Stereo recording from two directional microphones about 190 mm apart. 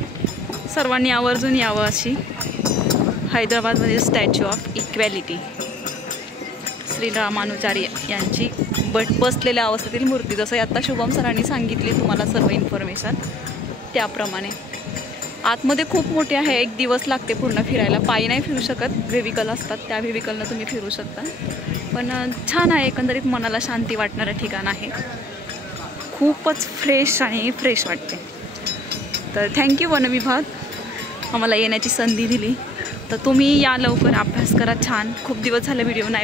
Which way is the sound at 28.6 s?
60° right (ahead or behind).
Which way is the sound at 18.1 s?
Centre (ahead or behind).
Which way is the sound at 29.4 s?
10° right (ahead or behind).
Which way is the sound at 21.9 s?
5° right (ahead or behind).